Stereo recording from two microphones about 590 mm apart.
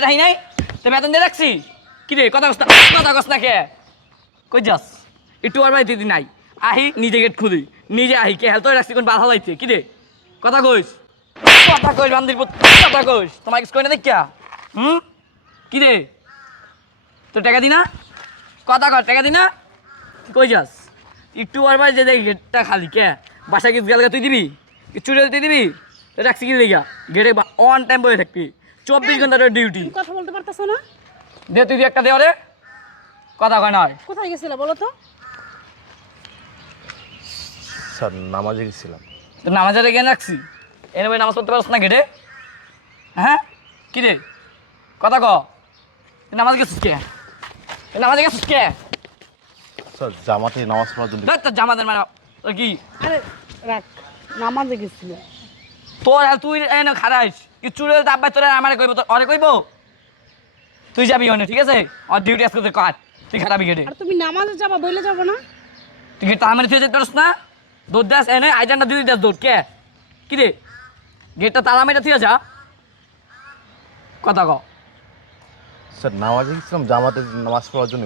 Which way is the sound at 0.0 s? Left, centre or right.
Left.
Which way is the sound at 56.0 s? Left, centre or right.
Left.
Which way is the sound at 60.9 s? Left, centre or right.
Left.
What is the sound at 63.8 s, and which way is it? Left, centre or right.
A woman's voice, centre.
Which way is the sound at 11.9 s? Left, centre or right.
Left.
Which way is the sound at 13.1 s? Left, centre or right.
Left.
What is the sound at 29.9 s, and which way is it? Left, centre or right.
Speech, centre.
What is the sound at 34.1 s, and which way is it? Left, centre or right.
Speech, centre.